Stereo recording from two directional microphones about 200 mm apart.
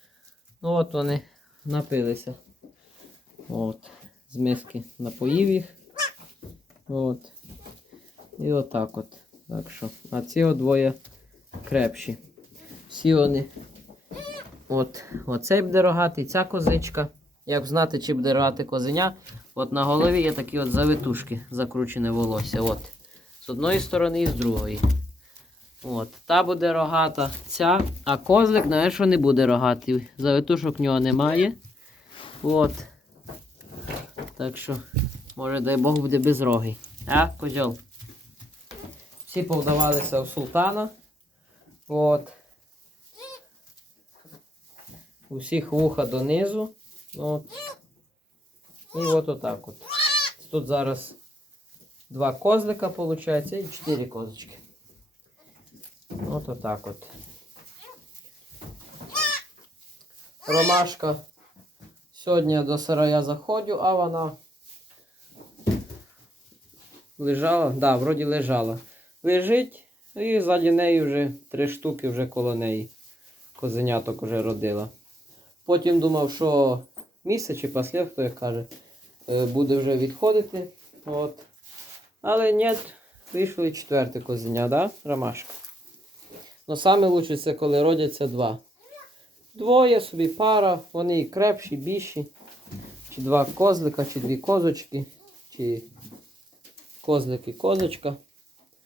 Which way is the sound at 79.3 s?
20° right (ahead or behind).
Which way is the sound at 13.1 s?
5° right (ahead or behind).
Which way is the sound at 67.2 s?
10° right (ahead or behind).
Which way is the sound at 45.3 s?
5° right (ahead or behind).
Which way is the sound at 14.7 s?
15° right (ahead or behind).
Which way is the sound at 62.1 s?
20° right (ahead or behind).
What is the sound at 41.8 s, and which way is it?
Speech, 5° right (ahead or behind).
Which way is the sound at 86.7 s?
25° right (ahead or behind).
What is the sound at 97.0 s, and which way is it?
Speech, 25° right (ahead or behind).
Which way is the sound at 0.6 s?
Centre (ahead or behind).